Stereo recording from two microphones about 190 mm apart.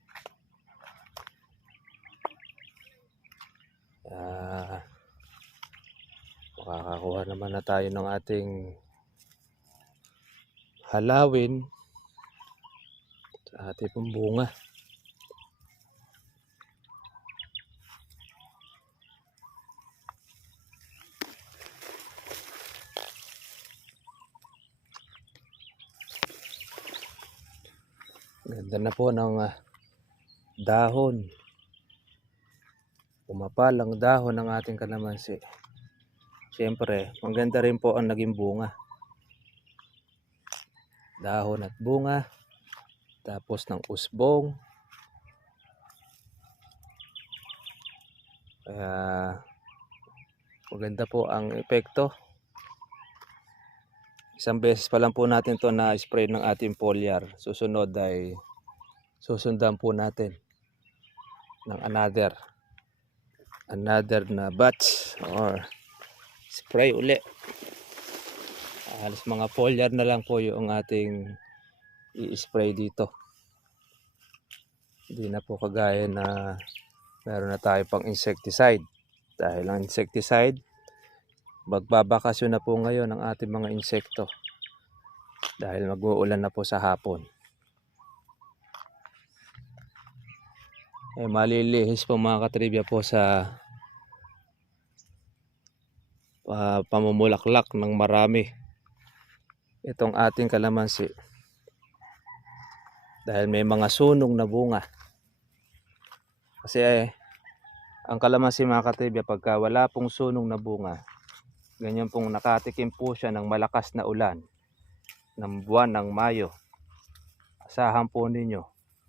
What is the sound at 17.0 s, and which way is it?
Bird, 55° right (ahead or behind).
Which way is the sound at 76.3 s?
10° right (ahead or behind).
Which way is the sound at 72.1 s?
30° right (ahead or behind).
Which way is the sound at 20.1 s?
15° right (ahead or behind).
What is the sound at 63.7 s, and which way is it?
Speech, 25° right (ahead or behind).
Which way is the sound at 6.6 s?
20° right (ahead or behind).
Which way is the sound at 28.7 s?
25° right (ahead or behind).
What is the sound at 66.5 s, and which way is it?
Speech, 45° right (ahead or behind).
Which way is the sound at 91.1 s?
25° right (ahead or behind).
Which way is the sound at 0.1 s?
5° right (ahead or behind).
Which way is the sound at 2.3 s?
55° left (ahead or behind).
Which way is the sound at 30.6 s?
25° right (ahead or behind).